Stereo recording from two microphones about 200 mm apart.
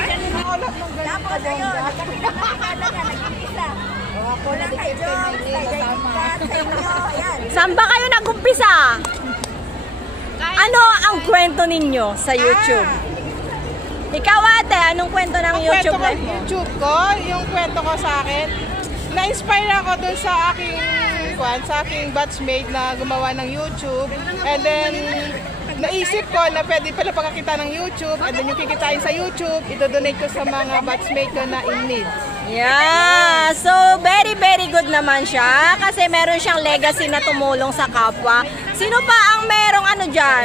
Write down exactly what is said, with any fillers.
Lahat ng ganyan ka bongga. Kami na makakala niya, nag-umpisa. Ako na kay John, kay Daykat, sa inyo. Saan ba kayo nag-umpisa? Ano ang kwento ninyo sa YouTube? Ikaw ate, anong kwento ng ang YouTube live mo? YouTube ko, yung kwento ko sa akin, na-inspire ako dun sa aking kwan, sa aking batchmate na gumawa ng YouTube. And then, naisip ko na pwede pala pagkakita ng YouTube. And then yung kikitain sa YouTube, ito-donate ko sa mga batchmate ko na in need. Yeah, so very very good naman siya kasi meron siyang legacy na tumulong sa kapwa. Sino pa ang merong ano dyan?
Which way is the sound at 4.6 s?
10° right (ahead or behind).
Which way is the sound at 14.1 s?
5° right (ahead or behind).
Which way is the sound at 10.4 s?
5° right (ahead or behind).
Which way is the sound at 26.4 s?
5° right (ahead or behind).